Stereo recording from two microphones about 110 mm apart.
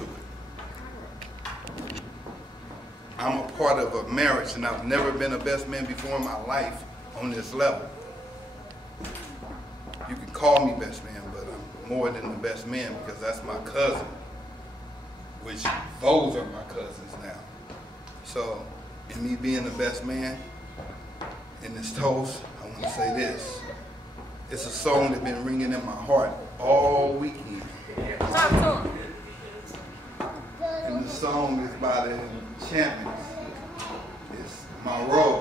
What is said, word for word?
I'm a part of a marriage, and I've never been a best man before in my life on this level. You can call me best man, but I'm more than the best man because that's my cousin, which those are my cousins now. So, in me being the best man in this toast, I want to say this. It's a song that's been ringing in my heart all weekend. Talk to him. And the song is by the Champions. It's My Road.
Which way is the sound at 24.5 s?
5° right (ahead or behind).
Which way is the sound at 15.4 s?
5° right (ahead or behind).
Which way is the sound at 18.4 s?
Centre (ahead or behind).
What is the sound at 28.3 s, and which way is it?
Speech, 20° left (ahead or behind).